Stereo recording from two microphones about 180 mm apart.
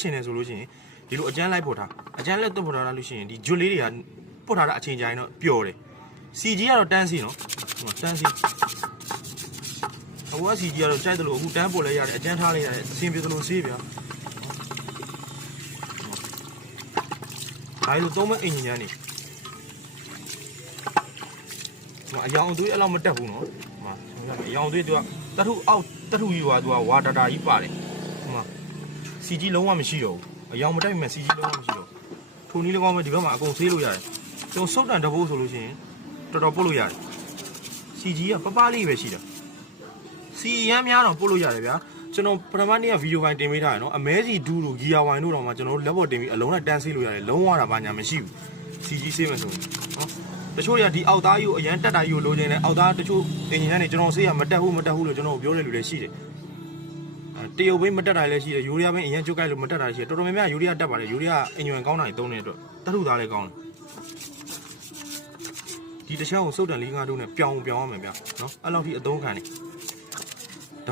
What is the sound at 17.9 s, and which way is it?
Rub, 70° right (ahead or behind).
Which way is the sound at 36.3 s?
65° right (ahead or behind).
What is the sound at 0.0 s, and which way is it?
Rub, 65° right (ahead or behind).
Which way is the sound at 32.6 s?
70° right (ahead or behind).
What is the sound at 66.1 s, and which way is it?
A man's voice, 70° right (ahead or behind).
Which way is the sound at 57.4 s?
70° right (ahead or behind).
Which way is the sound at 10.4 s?
70° right (ahead or behind).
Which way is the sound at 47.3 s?
70° right (ahead or behind).